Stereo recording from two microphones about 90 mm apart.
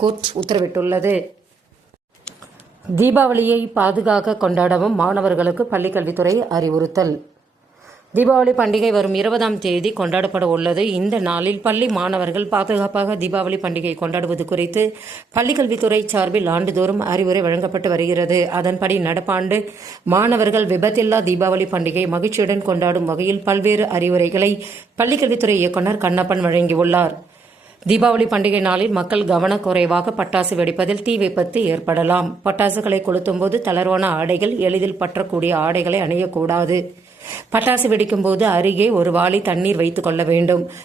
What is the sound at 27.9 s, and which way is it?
Speech, 10° right (ahead or behind).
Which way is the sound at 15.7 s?
25° right (ahead or behind).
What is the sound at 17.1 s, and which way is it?
A woman's voice, 40° right (ahead or behind).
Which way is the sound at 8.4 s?
10° right (ahead or behind).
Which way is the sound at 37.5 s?
20° right (ahead or behind).